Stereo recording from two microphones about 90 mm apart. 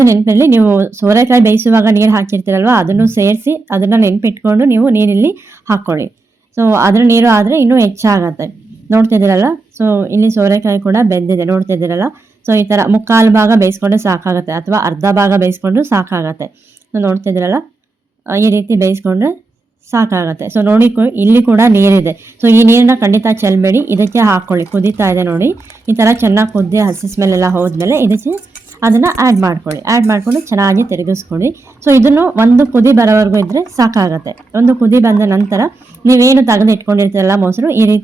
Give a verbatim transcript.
ನೆನಪಿರಲಿ, ನೀವು ಸೋರೆಕಾಯಿ ಬೇಯಿಸುವಾಗ ನೀರು ಹಾಕಿರ್ತೀರಲ್ವ, ಅದನ್ನು ಸೇರಿಸಿ ಅದನ್ನು ನೆನಪಿಟ್ಕೊಂಡು ನೀವು ನೀರಿಲ್ಲಿ ಹಾಕ್ಕೊಳ್ಳಿ. ಸೊ ಅದ್ರ ನೀರು ಆದರೆ ಇನ್ನೂ ಹೆಚ್ಚಾಗತ್ತೆ. ನೋಡ್ತಿದ್ದೀರಲ್ಲ, ಸೊ ಇಲ್ಲಿ ಸೋರೆಕಾಯಿ ಕೂಡ ಬೆಂದಿದೆ ನೋಡ್ತಿದ್ದೀರಲ್ಲ. ಸೊ ಈ ಥರ ಮುಕ್ಕಾಲು ಭಾಗ ಬೇಯಿಸ್ಕೊಂಡು ಸಾಕಾಗುತ್ತೆ, ಅಥವಾ ಅರ್ಧ ಭಾಗ ಬೇಯಿಸ್ಕೊಂಡು ಸಾಕಾಗತ್ತೆ. ಸೊ ನೋಡ್ತಿದ್ದೀರಲ್ಲ, ಈ ರೀತಿ ಬೇಯಿಸ್ಕೊಂಡ್ರೆ ಸಾಕಾಗತ್ತೆ. ಸೊ ನೋಡಿ, ಇಲ್ಲಿ ಕೂಡ ನೀರಿದೆ. ಸೊ ಈ ನೀರನ್ನ ಖಂಡಿತ ಚೆಲ್ಲಬೇಡಿ, ಇದಕ್ಕೆ ಹಾಕ್ಕೊಳ್ಳಿ. ಕುದೀತಾ ಇದೆ ನೋಡಿ, ಈ ಥರ ಚೆನ್ನಾಗಿ ಕುದ್ದಿ ಹಸಿ ಸ್ಮೆಲ್ಲೆಲ್ಲ ಹೋದ್ಮೇಲೆ ಇದಕ್ಕೆ ಅದನ್ನು ಆ್ಯಡ್ ಮಾಡ್ಕೊಳ್ಳಿ. ಆ್ಯಡ್ ಮಾಡಿಕೊಂಡು ಚೆನ್ನಾಗಿ ತಿರುಗಿಸ್ಕೊಳ್ಳಿ. ಸೊ ಇದನ್ನು ಒಂದು ಕುದಿ ಬರೋವರೆಗೂ ಇದ್ದರೆ ಸಾಕಾಗತ್ತೆ. ಒಂದು ಕುದಿ ಬಂದ ನಂತರ ನೀವೇನು ತೆಗೆದು ಇಟ್ಕೊಂಡಿರ್ತೀರಲ್ಲ ಮೊಸರು, ಈ ರೀತಿ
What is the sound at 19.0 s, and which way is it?
A woman's voice, 25° right (ahead or behind).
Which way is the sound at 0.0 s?
35° right (ahead or behind).